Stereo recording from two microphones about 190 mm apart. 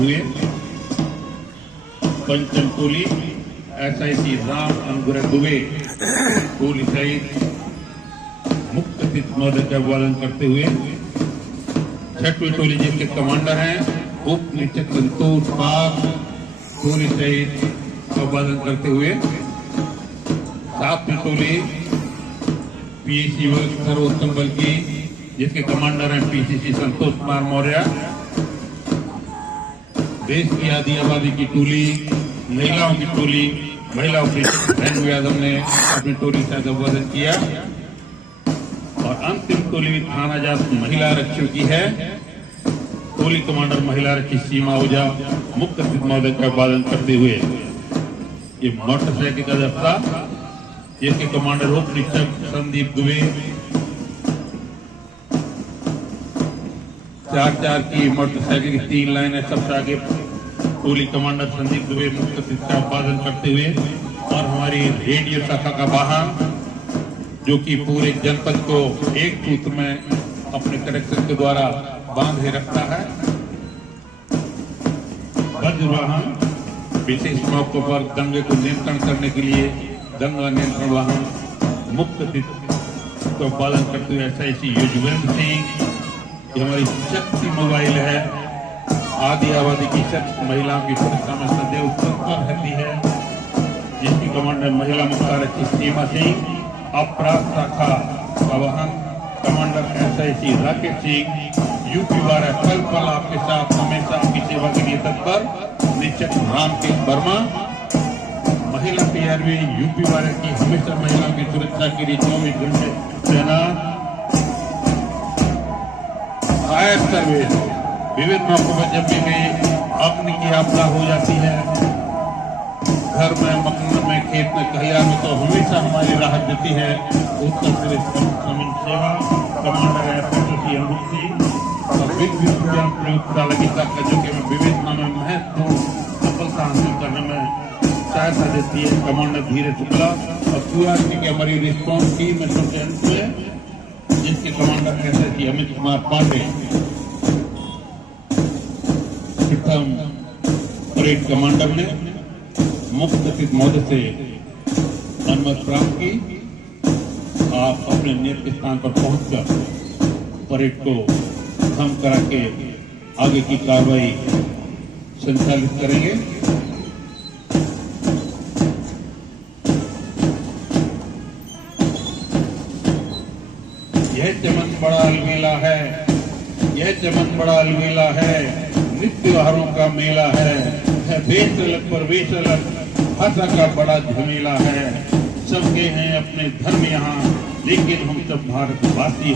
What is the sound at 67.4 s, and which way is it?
A man's voice, centre (ahead or behind).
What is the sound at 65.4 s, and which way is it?
A man's voice, centre (ahead or behind).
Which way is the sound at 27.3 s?
5° right (ahead or behind).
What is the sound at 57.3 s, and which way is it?
A man's voice, centre (ahead or behind).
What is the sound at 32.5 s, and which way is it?
Speech, 5° right (ahead or behind).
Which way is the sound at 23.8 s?
Centre (ahead or behind).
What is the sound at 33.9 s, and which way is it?
Speech, centre (ahead or behind).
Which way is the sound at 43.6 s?
Centre (ahead or behind).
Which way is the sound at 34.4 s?
10° left (ahead or behind).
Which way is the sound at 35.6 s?
10° left (ahead or behind).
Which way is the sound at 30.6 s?
5° right (ahead or behind).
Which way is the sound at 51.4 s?
5° left (ahead or behind).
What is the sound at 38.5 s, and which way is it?
Music, 10° left (ahead or behind).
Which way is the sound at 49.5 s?
Centre (ahead or behind).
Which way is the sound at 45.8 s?
Centre (ahead or behind).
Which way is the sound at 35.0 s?
5° right (ahead or behind).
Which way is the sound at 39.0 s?
Centre (ahead or behind).